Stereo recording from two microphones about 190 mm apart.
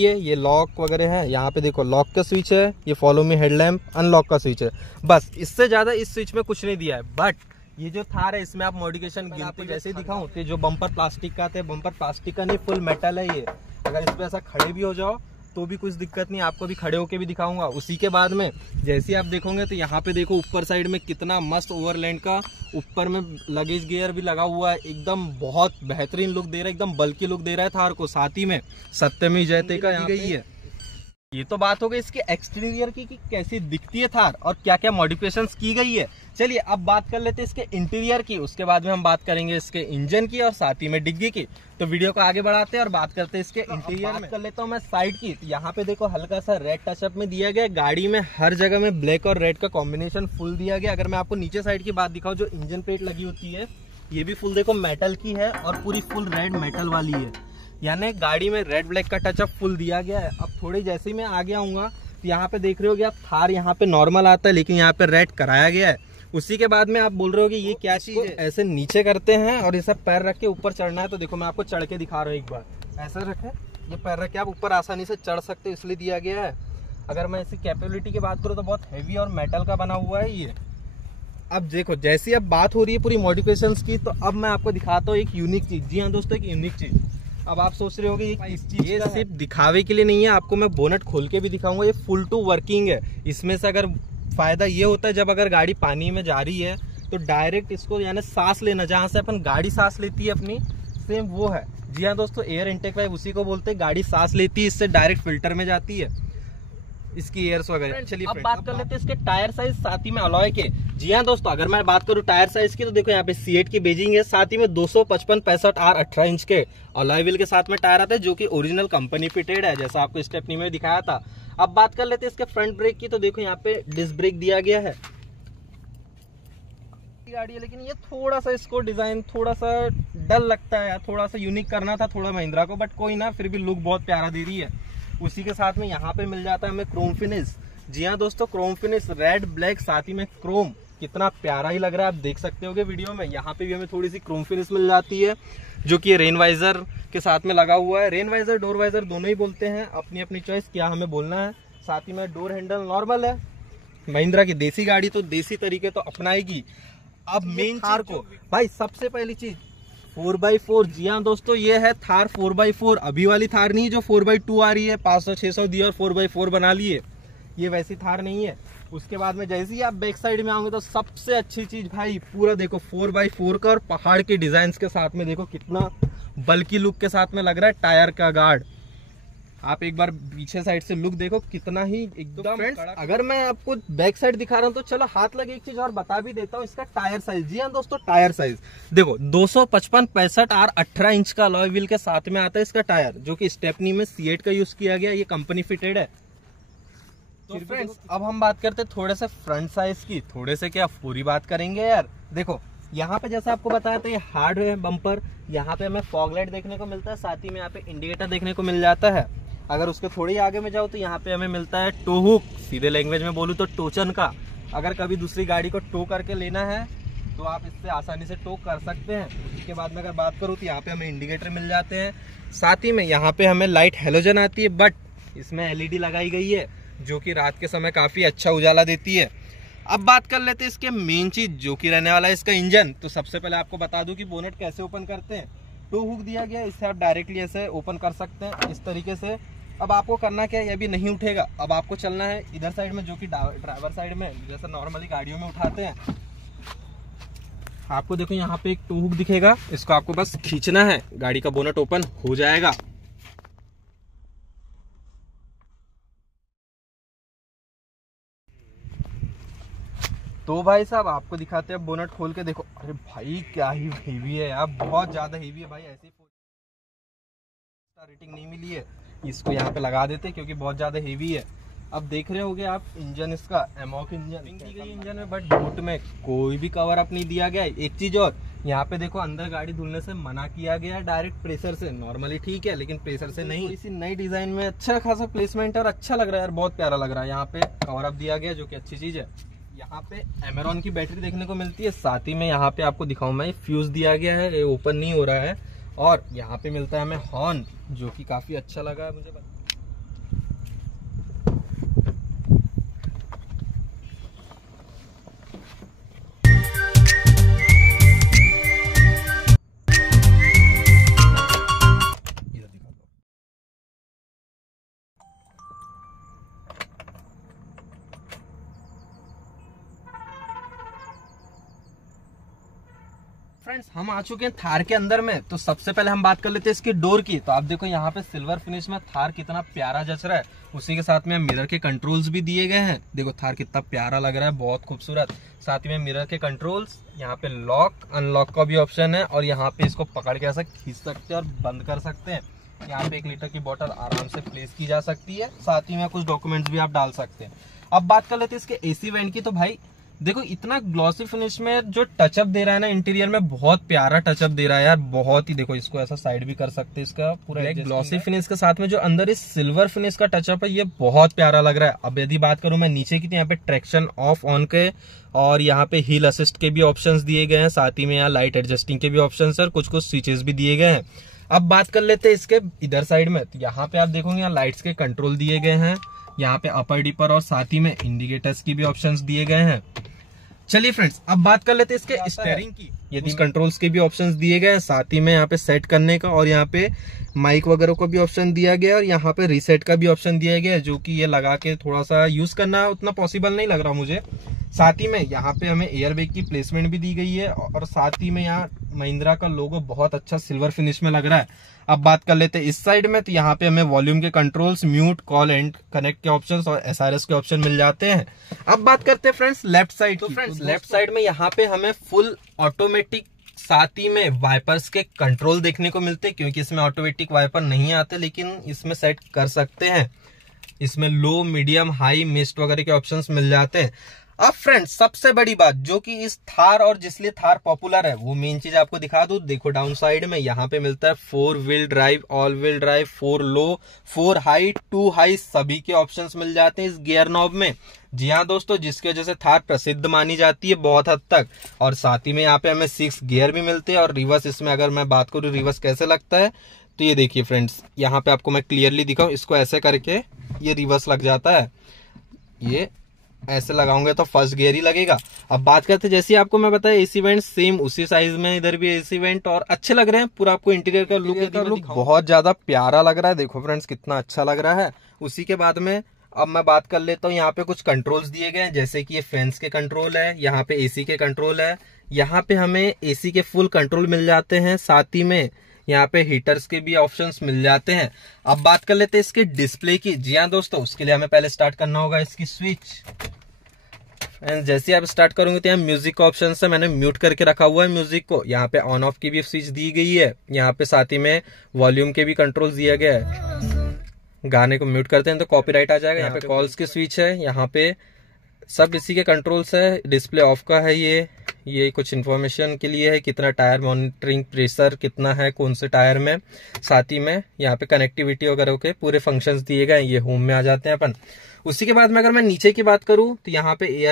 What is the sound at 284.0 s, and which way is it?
Speech, 30° left (ahead or behind).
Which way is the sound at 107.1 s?
60° right (ahead or behind).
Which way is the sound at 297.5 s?
35° left (ahead or behind).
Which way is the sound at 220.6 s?
50° right (ahead or behind).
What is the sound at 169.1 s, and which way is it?
Speech, 25° right (ahead or behind).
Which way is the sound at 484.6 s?
60° left (ahead or behind).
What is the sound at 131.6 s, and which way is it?
Speech, 60° right (ahead or behind).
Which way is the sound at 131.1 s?
50° right (ahead or behind).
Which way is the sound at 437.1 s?
30° left (ahead or behind).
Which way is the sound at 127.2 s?
10° right (ahead or behind).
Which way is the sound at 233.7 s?
50° right (ahead or behind).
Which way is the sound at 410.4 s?
45° left (ahead or behind).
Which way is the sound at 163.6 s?
55° right (ahead or behind).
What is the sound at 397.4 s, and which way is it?
Speech, 40° right (ahead or behind).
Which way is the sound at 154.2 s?
60° right (ahead or behind).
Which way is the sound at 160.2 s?
15° right (ahead or behind).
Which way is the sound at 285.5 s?
55° left (ahead or behind).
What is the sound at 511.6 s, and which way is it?
Speech, 70° left (ahead or behind).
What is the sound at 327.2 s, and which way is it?
Speech, 20° right (ahead or behind).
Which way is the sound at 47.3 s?
30° right (ahead or behind).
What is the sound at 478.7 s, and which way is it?
Speech, 70° left (ahead or behind).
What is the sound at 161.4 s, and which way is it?
A man's voice, 60° right (ahead or behind).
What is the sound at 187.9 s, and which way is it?
Speech, 45° right (ahead or behind).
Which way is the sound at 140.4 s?
30° right (ahead or behind).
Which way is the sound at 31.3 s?
Centre (ahead or behind).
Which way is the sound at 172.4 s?
55° right (ahead or behind).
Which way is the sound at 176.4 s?
60° right (ahead or behind).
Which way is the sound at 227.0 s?
65° right (ahead or behind).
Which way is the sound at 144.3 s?
15° right (ahead or behind).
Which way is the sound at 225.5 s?
40° right (ahead or behind).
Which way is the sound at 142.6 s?
Centre (ahead or behind).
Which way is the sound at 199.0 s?
20° right (ahead or behind).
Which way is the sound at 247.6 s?
Centre (ahead or behind).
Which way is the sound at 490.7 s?
60° left (ahead or behind).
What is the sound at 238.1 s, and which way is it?
Speech, 20° right (ahead or behind).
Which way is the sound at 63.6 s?
40° right (ahead or behind).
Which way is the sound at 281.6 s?
55° left (ahead or behind).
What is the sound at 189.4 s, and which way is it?
Speech, 45° right (ahead or behind).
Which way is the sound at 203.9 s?
40° left (ahead or behind).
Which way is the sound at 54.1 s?
60° left (ahead or behind).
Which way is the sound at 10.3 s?
Centre (ahead or behind).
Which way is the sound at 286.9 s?
10° left (ahead or behind).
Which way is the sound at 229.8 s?
40° right (ahead or behind).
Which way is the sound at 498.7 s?
55° left (ahead or behind).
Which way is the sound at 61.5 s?
45° right (ahead or behind).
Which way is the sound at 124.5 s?
35° left (ahead or behind).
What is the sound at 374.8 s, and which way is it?
Speech, 55° right (ahead or behind).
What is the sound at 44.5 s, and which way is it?
A man's voice, 30° right (ahead or behind).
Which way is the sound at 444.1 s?
50° left (ahead or behind).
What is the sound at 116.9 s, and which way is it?
Speech, 40° left (ahead or behind).